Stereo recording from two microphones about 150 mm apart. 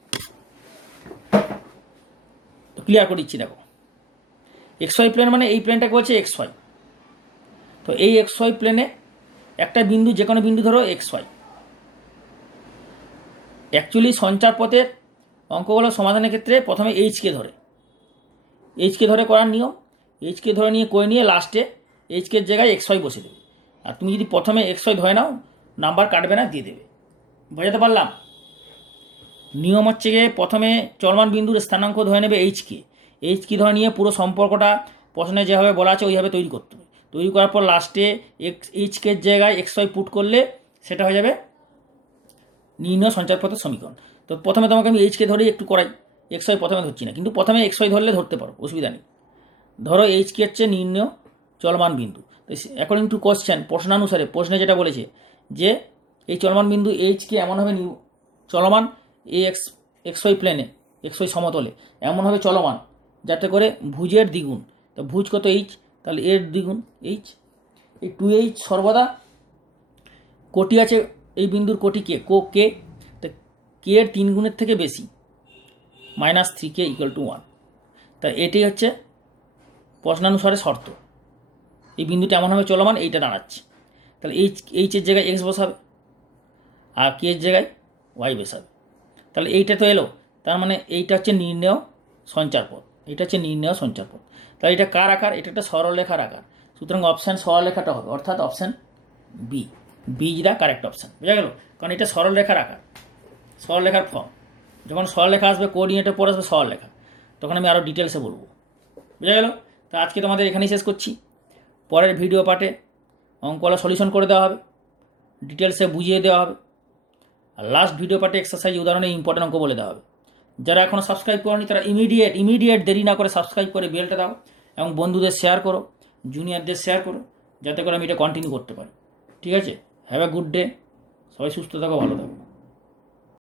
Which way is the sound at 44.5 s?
45° right (ahead or behind).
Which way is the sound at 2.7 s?
45° right (ahead or behind).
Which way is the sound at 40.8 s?
55° right (ahead or behind).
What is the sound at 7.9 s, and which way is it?
Speech, 40° right (ahead or behind).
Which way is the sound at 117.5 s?
45° right (ahead or behind).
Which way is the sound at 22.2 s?
40° right (ahead or behind).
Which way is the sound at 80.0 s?
45° right (ahead or behind).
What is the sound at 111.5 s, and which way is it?
Speech, 45° right (ahead or behind).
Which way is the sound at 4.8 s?
45° right (ahead or behind).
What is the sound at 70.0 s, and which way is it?
Speech, 40° right (ahead or behind).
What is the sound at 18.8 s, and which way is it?
Speech, 40° right (ahead or behind).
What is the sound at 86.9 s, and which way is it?
Speech, 45° right (ahead or behind).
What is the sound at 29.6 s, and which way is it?
Speech, 50° right (ahead or behind).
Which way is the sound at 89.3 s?
45° right (ahead or behind).